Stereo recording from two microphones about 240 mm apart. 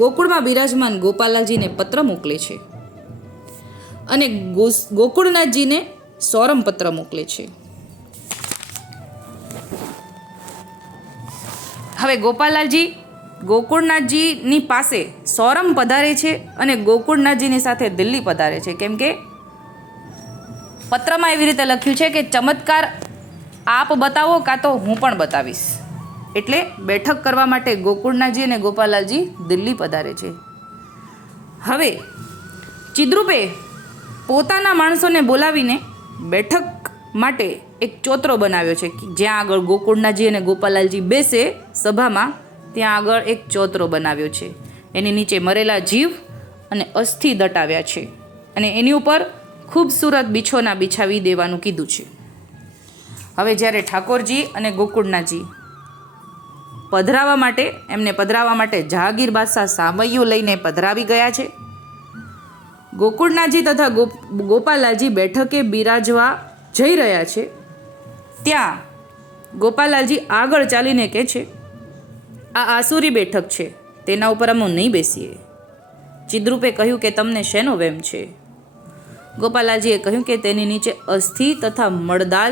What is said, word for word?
ગોકુળમાં બિરાજમાન ગોપાલજીને પત્ર મોકલે છે અને ગોકુળનાથજીને સોરમ પત્ર મોકલે છે. હવે ગોપાલજી ગોકુળનાથજીની પાસે સોરમ પધારે છે અને ગોકુળનાથજીની સાથે દિલ્હી પધારે છે. કેમ કે પત્રમાં એવી રીતે લખ્યું છે કે ચમત્કાર આપ બતાવો કાં તો હું પણ બતાવીશ. એટલે બેઠક કરવા માટે ગોકુળનાથજી અને ગોપાલજી દિલ્હી પધારે છે. હવે ચિદ્રુપે પોતાના માણસોને બોલાવીને બેઠક માટે એક ચોતરો બનાવ્યો છે. જ્યાં આગળ ગોકુળનાથજી અને ગોપાલજી બેસે સભામાં, ત્યાં આગળ એક ચોતરો બનાવ્યો છે. એની નીચે મરેલા જીવ અને અસ્થિ દટાવ્યા છે અને એની ઉપર ખૂબસૂરત બીછોના બિછાવી દેવાનું કીધું છે. હવે જ્યારે ઠાકોરજી અને ગોકુળનાથજી પધરાવા માટે એમને પધરાવા માટે જહાંગીર બાદશાહ સામૈયું લઈને પધરાવી ગયા છે. ગોકુળનાથજી તથા ગો ગોપાલજી બેઠકે બિરાજવા જઈ રહ્યા છે. ત્યાં ગોપાલજી આગળ ચાલીને કહે છે, આ આસુરી બેઠક છે, તેના ઉપર અમે નહીં બેસીએ. ચિદ્રુપે કહ્યું કે તમને શેનો વેમ છે? ગોપાલજીએ કહ્યું કે તેની નીચે અસ્થિ તથા મળદાલ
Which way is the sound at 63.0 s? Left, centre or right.
Centre.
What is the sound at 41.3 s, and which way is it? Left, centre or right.
Speech, centre.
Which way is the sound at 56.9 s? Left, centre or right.
Centre.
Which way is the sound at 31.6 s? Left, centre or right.
Centre.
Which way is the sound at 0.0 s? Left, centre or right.
Centre.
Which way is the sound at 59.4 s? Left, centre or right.
Centre.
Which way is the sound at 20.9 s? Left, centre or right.
Centre.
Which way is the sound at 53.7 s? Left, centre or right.
Centre.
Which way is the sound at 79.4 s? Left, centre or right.
Centre.